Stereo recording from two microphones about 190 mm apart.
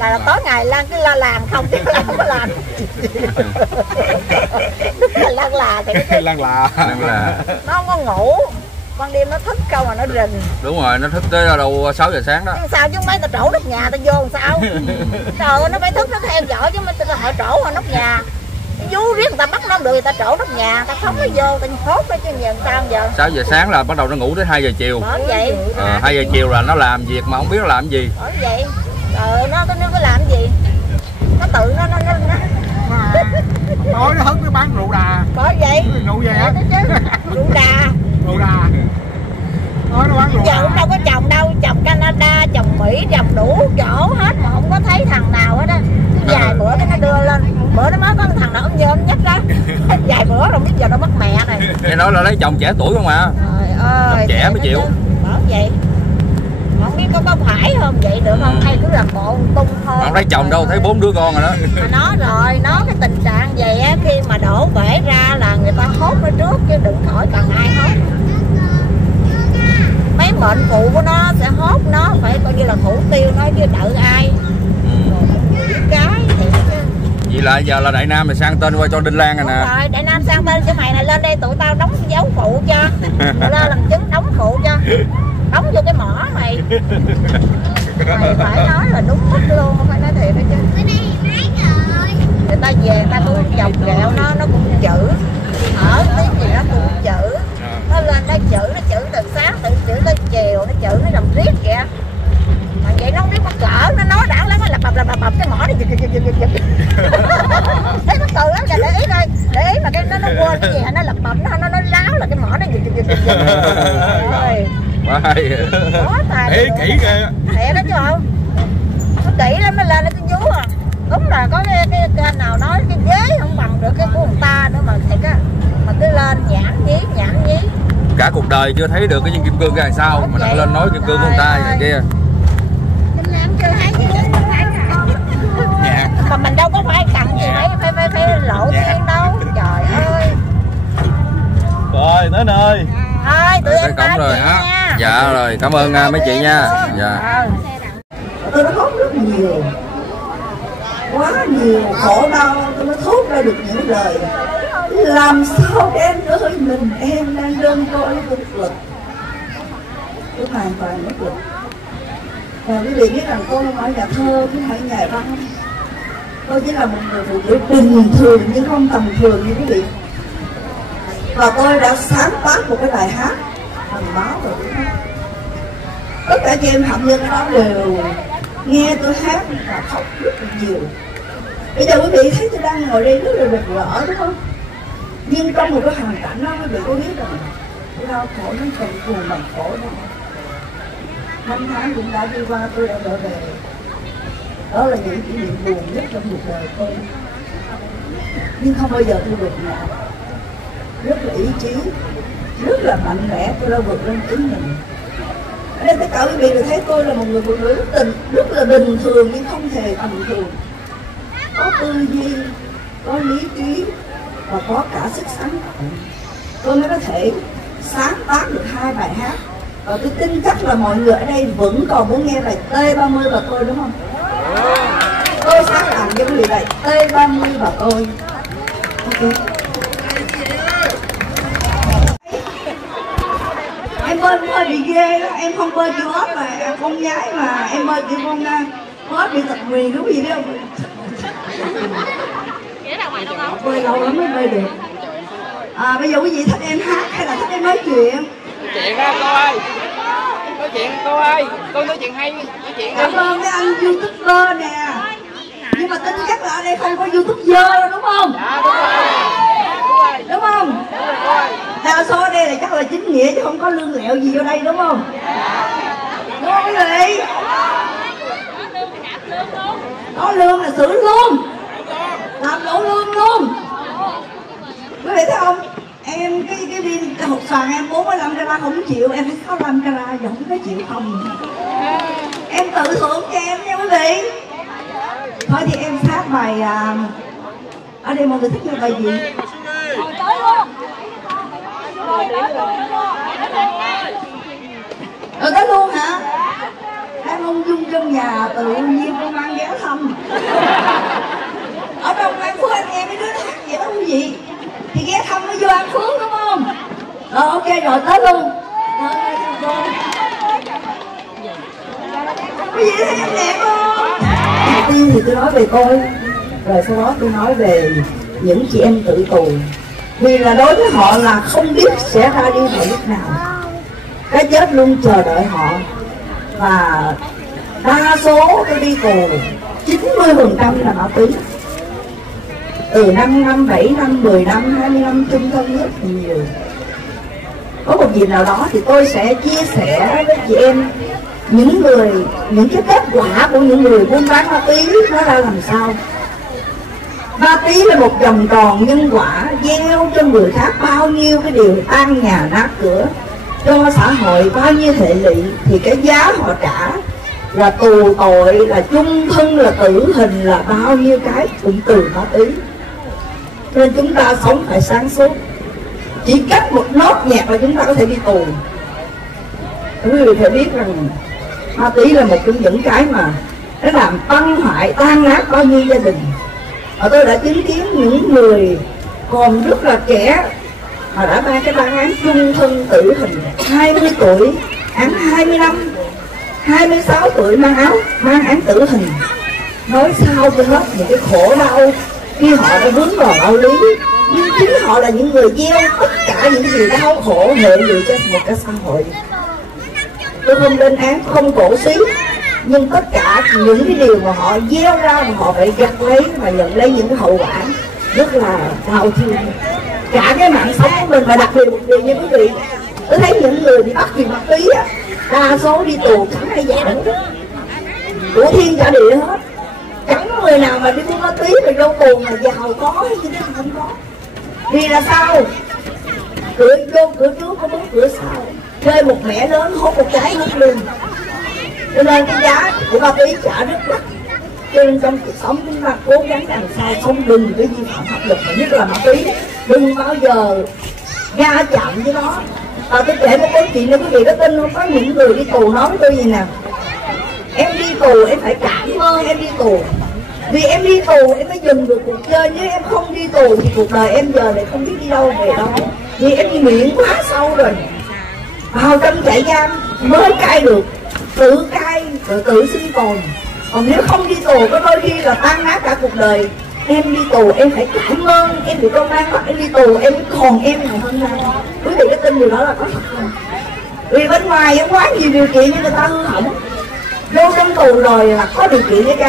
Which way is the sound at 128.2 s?
Centre (ahead or behind).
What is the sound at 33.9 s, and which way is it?
Speech, 20° right (ahead or behind).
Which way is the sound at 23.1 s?
5° left (ahead or behind).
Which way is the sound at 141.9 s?
40° left (ahead or behind).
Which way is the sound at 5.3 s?
20° right (ahead or behind).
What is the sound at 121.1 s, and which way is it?
Vehicle, 15° right (ahead or behind).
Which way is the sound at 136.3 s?
30° right (ahead or behind).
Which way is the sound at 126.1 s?
25° right (ahead or behind).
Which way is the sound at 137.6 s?
20° right (ahead or behind).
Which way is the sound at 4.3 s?
50° left (ahead or behind).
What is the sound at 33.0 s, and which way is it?
Vehicle, 20° right (ahead or behind).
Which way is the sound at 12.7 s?
15° right (ahead or behind).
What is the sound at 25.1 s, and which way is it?
Speech, 10° right (ahead or behind).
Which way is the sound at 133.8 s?
55° right (ahead or behind).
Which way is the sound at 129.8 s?
5° right (ahead or behind).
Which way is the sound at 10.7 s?
5° left (ahead or behind).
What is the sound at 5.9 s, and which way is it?
Speech, 55° left (ahead or behind).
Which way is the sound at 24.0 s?
5° left (ahead or behind).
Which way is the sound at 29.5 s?
20° right (ahead or behind).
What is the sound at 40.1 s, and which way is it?
Speech, 25° right (ahead or behind).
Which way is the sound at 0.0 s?
15° right (ahead or behind).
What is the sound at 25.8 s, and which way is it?
Speech, 5° left (ahead or behind).